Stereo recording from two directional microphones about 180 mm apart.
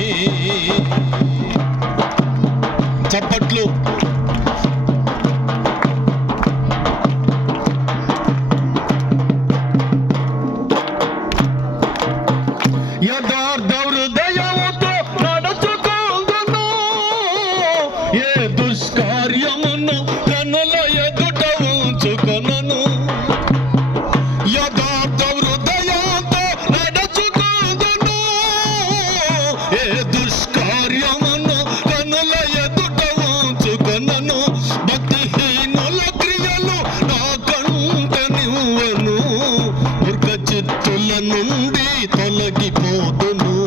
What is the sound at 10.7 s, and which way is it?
Music, 30° right (ahead or behind).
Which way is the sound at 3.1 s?
55° right (ahead or behind).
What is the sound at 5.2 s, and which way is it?
Music, 20° left (ahead or behind).